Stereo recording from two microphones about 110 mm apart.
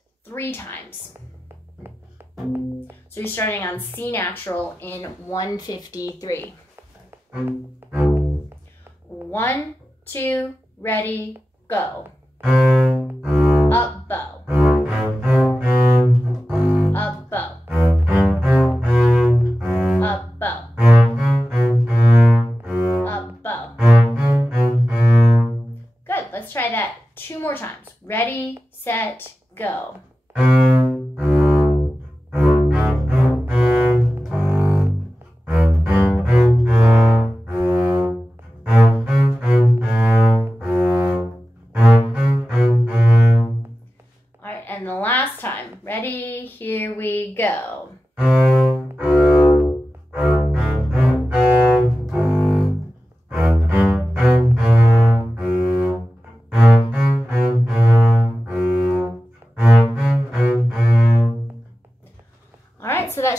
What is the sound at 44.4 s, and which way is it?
A woman's voice, 15° left (ahead or behind).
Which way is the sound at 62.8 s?
20° left (ahead or behind).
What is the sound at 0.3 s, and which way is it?
A woman's voice, 20° left (ahead or behind).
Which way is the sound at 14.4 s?
10° right (ahead or behind).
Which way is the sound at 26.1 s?
20° left (ahead or behind).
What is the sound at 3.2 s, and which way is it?
A woman's voice, 20° left (ahead or behind).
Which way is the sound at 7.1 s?
20° right (ahead or behind).